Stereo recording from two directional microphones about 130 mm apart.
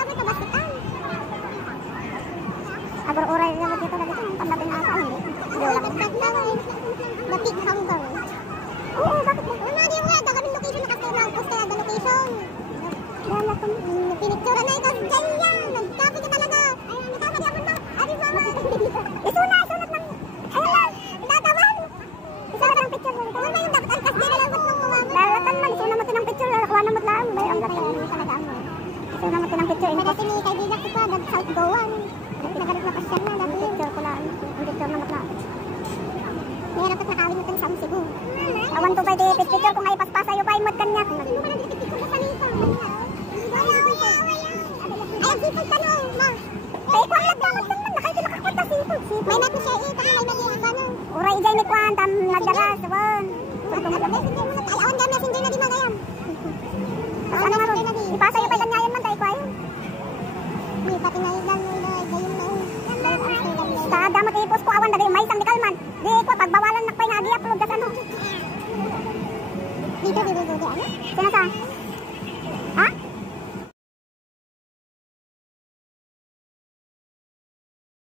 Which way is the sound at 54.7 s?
35° left (ahead or behind).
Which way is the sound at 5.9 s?
40° left (ahead or behind).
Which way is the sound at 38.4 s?
60° left (ahead or behind).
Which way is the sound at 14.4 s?
40° left (ahead or behind).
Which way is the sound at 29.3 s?
10° right (ahead or behind).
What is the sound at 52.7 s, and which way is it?
Child singing, 10° right (ahead or behind).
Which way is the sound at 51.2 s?
10° right (ahead or behind).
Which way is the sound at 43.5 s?
60° left (ahead or behind).